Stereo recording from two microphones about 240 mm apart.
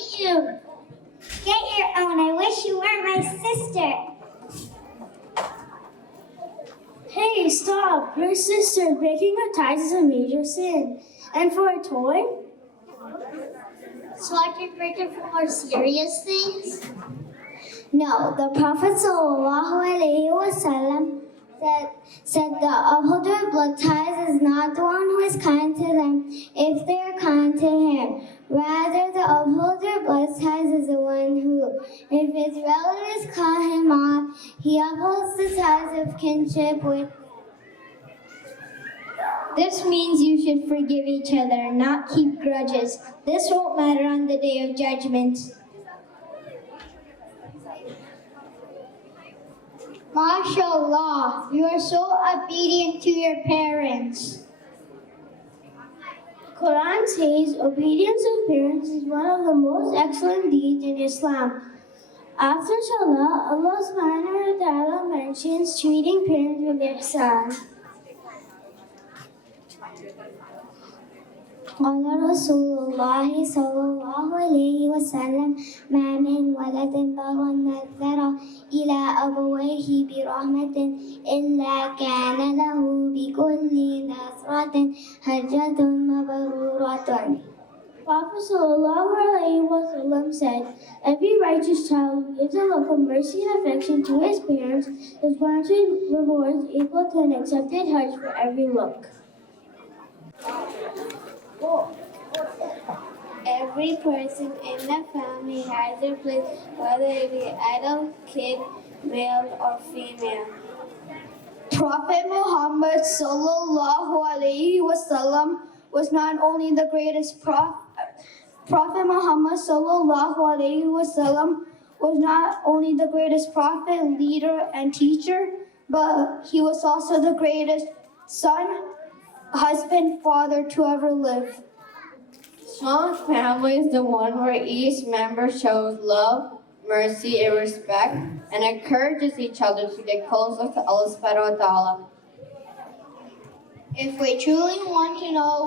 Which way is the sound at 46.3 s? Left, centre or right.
Centre.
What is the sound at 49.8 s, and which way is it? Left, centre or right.
Child singing, centre.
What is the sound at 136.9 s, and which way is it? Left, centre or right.
A woman's voice, centre.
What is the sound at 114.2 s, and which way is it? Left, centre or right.
A woman's voice, centre.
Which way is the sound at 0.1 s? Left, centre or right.
Centre.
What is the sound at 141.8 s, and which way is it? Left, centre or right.
A woman's voice, right.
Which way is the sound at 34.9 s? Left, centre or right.
Centre.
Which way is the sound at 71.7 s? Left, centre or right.
Centre.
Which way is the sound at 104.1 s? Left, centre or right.
Centre.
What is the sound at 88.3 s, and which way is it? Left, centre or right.
Child singing, centre.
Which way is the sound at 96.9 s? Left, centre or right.
Centre.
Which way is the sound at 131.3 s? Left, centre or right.
Centre.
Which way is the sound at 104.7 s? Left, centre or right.
Centre.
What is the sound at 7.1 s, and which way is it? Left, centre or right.
A child's voice, centre.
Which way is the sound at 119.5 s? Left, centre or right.
Right.